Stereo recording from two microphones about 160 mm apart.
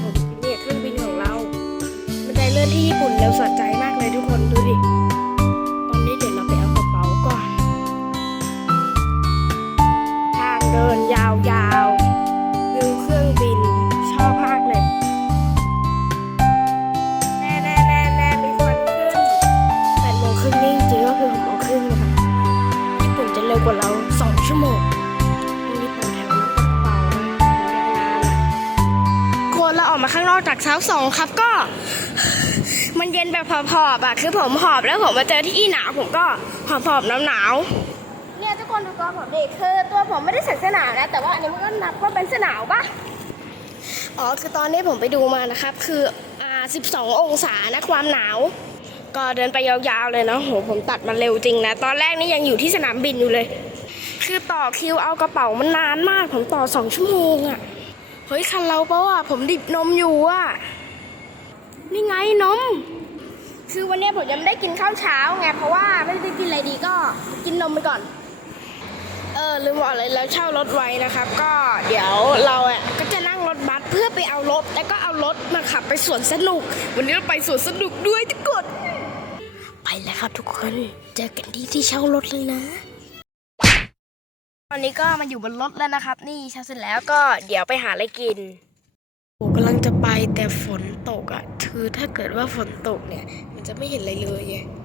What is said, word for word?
เนี่ยเครื่องบินของเรามันได้เลื่อนที่ญี่ปุ่นเร็วสะใจมากเลยทุกคนดูดิตอนนี้เดี๋ยวเราไปเอากระเป๋าก่อนทางเดินยาวๆวิวเครื่องบินชอบมากเลยแน่แน่แน่แน่มีควันขึ้นแปดโมงครึ่งนี่จริงก็คือหกโมงครึ่งนะคะญี่ปุ่นจะเร็วกว่าเราสองชั่วโมงเราออกมาข้างนอกจากเช้าสองครับก็มันเย็นแบบหอบๆอ่ะคือผมหอบแล้วผมมาเจอที่หนาวผมก็หอบๆหนาวๆเนี่ยทุกคนดูตัวผมดิคือตัวผมไม่ได้ใส่เสื้อหนาวนะแต่ว่าอันนี้มันก็นับว่าเป็นเสื้อหนาวปะอ๋อคือตอนนี้ผมไปดูมานะครับคืออ่าสิบสององศานะความหนาวก็เดินไปยาวๆเลยนะโหผมตัดมาเร็วจริงนะตอนแรกนี่ยังอยู่ที่สนามบินอยู่เลยคือต่อคิวเอากระเป๋ามันนานมากผมต่อสองชั่วโมงอ่ะเฮ้ยคันเราเปล่าอ่ะผมดิบนมอยู่อ่ะนี่ไงนมคือวันนี้ผมยังไม่ได้กินข้าวเช้าไงเพราะว่าไม่ได้กินอะไรดีก็กินนมไปก่อนเออลืมบอกเลยแล้วเช่ารถไว้นะครับก็เดี๋ยวเราอ่ะก็จะนั่งรถบัสเพื่อไปเอารถแล้วก็เอารถมาขับไปสวนสนุกวันนี้เราไปสวนสนุกด้วยทุกคนไปแล้วครับทุกคนเจอกันที่ที่เช่ารถเลยนะตอนนี้ก็มาอยู่บนรถแล้วนะครับนี่เช้าเสร็จแล้วก็เดี๋ยวไปหาอะไรกินผมกำลังจะไปแต่ฝนตกอ่ะคือถ้าเกิดว่าฝนตกเนี่ยมันจะไม่เห็นอะไรเลยไง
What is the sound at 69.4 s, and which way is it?
Speech, 25° left (ahead or behind).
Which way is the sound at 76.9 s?
10° left (ahead or behind).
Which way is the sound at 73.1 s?
30° left (ahead or behind).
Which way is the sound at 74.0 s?
30° left (ahead or behind).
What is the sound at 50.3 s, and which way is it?
Speech, 10° right (ahead or behind).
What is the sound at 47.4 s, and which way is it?
A woman's voice, 20° left (ahead or behind).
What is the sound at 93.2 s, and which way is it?
Speech, 25° left (ahead or behind).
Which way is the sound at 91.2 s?
45° left (ahead or behind).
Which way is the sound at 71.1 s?
40° left (ahead or behind).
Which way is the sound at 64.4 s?
20° right (ahead or behind).